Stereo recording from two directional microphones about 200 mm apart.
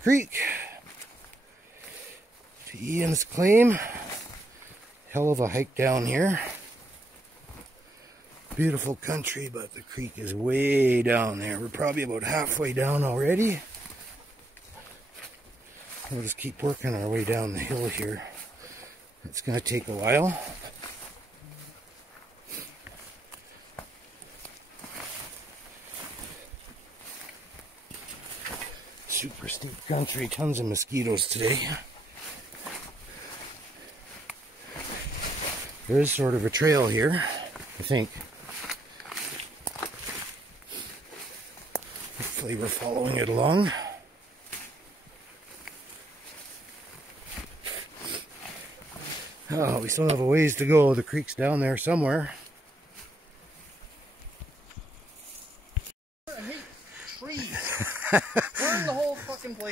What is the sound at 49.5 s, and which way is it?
Speech, 15° right (ahead or behind).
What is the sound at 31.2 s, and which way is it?
Speech, 25° right (ahead or behind).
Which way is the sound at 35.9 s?
10° right (ahead or behind).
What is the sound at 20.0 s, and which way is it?
Speech, 15° right (ahead or behind).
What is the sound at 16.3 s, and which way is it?
Speech, 10° right (ahead or behind).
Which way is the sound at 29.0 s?
15° right (ahead or behind).